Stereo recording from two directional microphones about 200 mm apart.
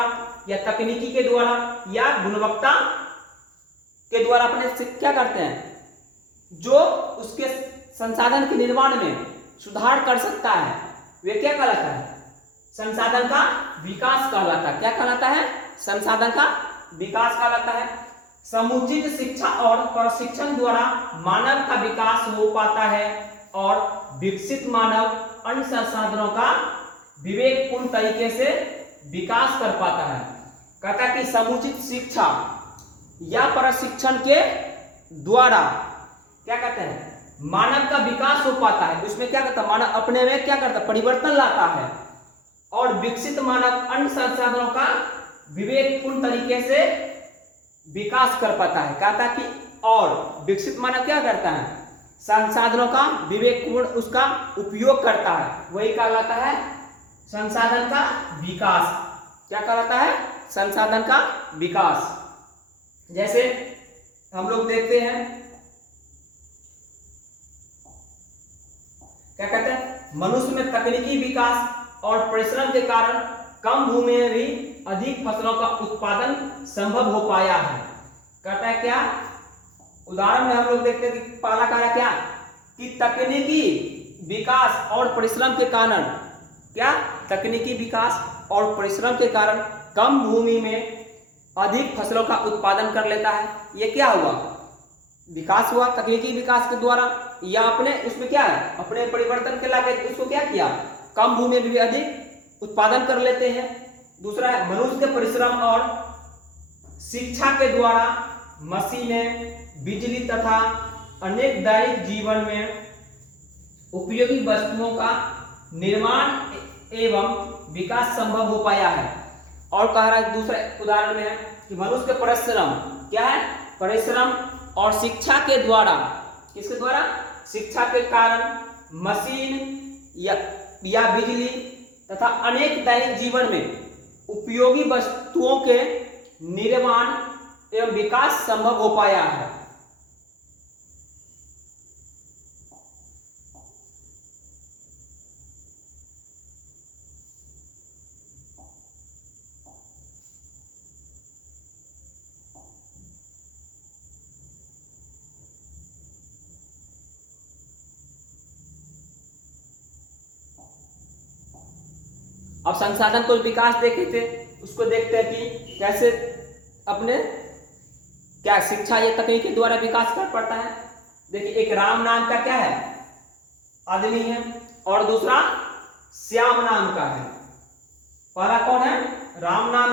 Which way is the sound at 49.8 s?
5° right (ahead or behind).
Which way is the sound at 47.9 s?
10° right (ahead or behind).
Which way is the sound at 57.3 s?
15° right (ahead or behind).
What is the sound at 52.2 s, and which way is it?
Speech, 15° right (ahead or behind).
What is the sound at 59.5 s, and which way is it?
Speech, 15° right (ahead or behind).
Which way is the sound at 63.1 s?
15° right (ahead or behind).